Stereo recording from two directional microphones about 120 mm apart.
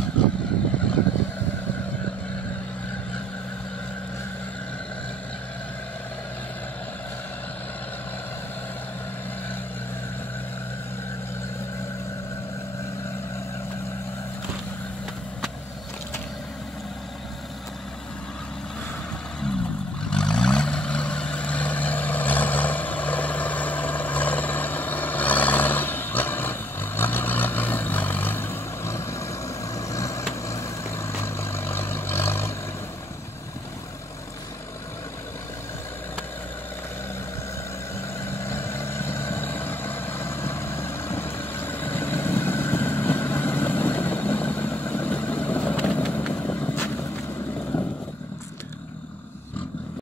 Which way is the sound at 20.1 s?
5° left (ahead or behind).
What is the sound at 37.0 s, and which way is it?
Vehicle, 20° left (ahead or behind).